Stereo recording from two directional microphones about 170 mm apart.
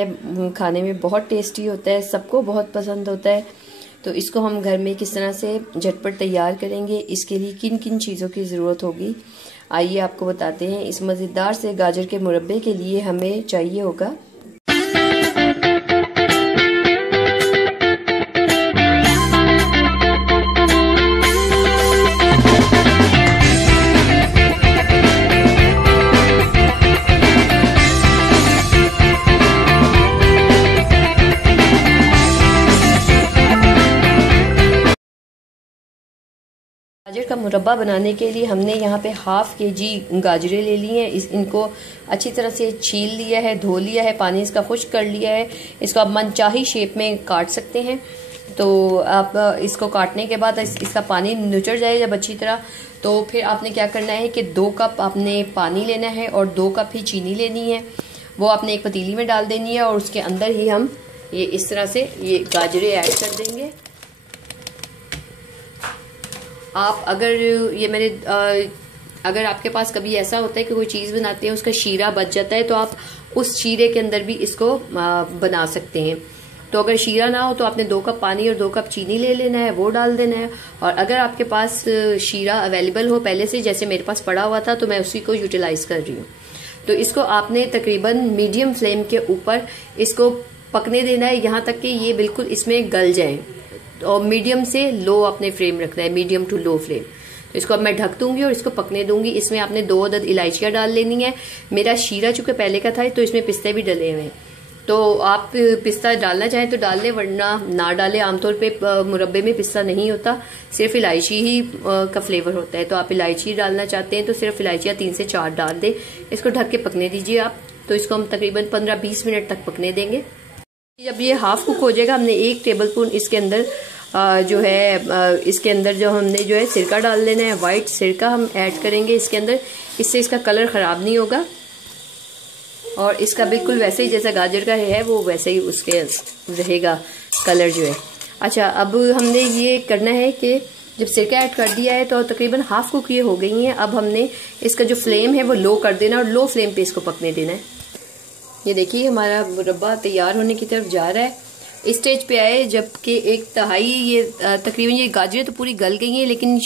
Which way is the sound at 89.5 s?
10° right (ahead or behind).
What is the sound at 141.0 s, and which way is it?
Speech, 25° right (ahead or behind).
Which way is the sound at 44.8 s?
5° right (ahead or behind).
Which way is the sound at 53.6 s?
5° right (ahead or behind).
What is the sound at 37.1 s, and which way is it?
A woman's voice, centre (ahead or behind).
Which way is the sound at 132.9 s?
20° right (ahead or behind).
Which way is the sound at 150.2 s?
35° right (ahead or behind).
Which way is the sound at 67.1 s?
10° right (ahead or behind).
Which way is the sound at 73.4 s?
5° right (ahead or behind).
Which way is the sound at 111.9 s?
10° right (ahead or behind).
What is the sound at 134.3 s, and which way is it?
Speech, 10° right (ahead or behind).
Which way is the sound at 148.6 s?
20° right (ahead or behind).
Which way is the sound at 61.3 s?
5° right (ahead or behind).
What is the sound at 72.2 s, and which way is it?
A woman's voice, 35° right (ahead or behind).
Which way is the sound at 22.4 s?
Centre (ahead or behind).